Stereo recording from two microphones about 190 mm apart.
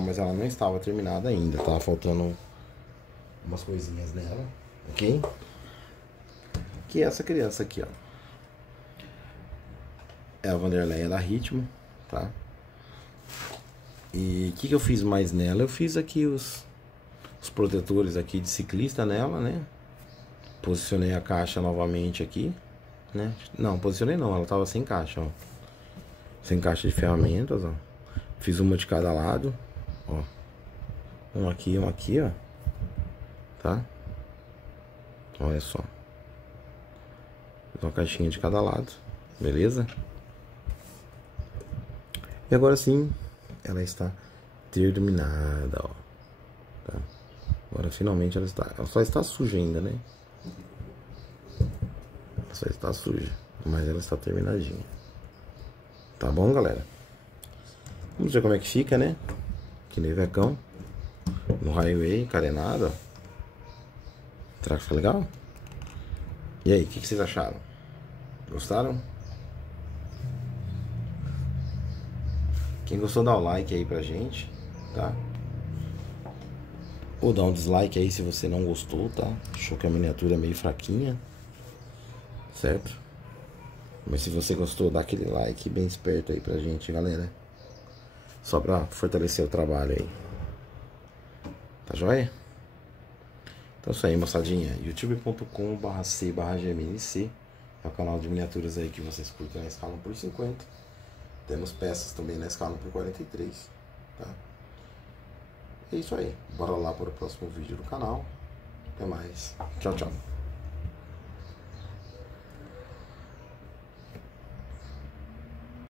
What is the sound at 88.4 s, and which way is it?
Speech, 15° right (ahead or behind).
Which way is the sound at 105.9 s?
Centre (ahead or behind).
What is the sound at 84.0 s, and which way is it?
Speech, 35° right (ahead or behind).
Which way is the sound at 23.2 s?
Centre (ahead or behind).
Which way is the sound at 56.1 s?
15° right (ahead or behind).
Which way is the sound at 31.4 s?
10° right (ahead or behind).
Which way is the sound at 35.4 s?
5° right (ahead or behind).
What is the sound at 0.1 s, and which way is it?
Speech, 10° right (ahead or behind).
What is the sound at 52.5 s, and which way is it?
Speech, 20° right (ahead or behind).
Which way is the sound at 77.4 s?
30° left (ahead or behind).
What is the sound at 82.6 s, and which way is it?
Speech, 25° right (ahead or behind).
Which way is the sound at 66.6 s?
20° left (ahead or behind).